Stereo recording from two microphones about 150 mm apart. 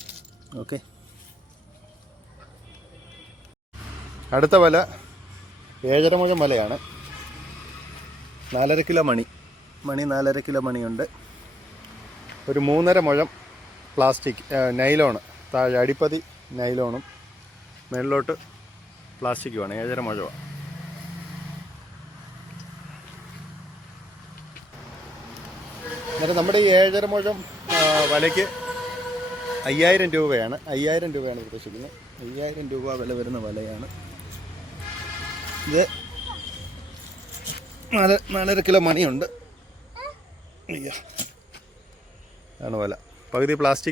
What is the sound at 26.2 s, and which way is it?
A man's voice, 35° right (ahead or behind).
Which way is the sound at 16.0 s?
25° right (ahead or behind).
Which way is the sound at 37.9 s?
45° right (ahead or behind).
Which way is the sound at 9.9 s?
25° right (ahead or behind).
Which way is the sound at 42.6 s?
30° right (ahead or behind).